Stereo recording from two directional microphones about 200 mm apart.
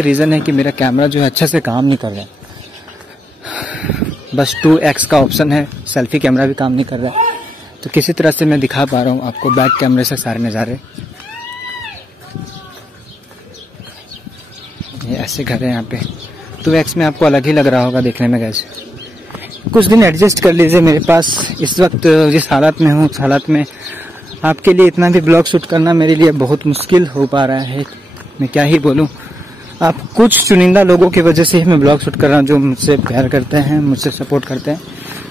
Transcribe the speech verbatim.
Reason है कि मेरा कैमरा जो है अच्छे से काम नहीं कर रहा है, बस टू एक्स का ऑप्शन है, सेल्फी कैमरा भी काम नहीं कर रहा है। तो किसी तरह से मैं दिखा पा रहा हूँ आपको बैक कैमरे से सारे नज़ारे। ये ऐसे घर है यहाँ पे, टू एक्स में आपको अलग ही लग रहा होगा देखने में गैस। कुछ दिन एडजस्ट कर लीजिए, मेरे पास इस वक्त जिस हालत में हूँ उस हालत में आपके लिए इतना भी ब्लॉग शूट करना मेरे लिए बहुत मुश्किल हो पा रहा है। मैं क्या ही बोलूँ, आप कुछ चुनिंदा लोगों की वजह से ही मैं ब्लॉग शूट कर रहा हूँ जो मुझसे प्यार करते हैं, मुझसे सपोर्ट करते हैं।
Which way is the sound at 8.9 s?
30° left (ahead or behind).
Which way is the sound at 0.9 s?
25° left (ahead or behind).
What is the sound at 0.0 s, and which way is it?
Speech, 5° right (ahead or behind).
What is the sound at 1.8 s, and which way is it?
Speech, 20° right (ahead or behind).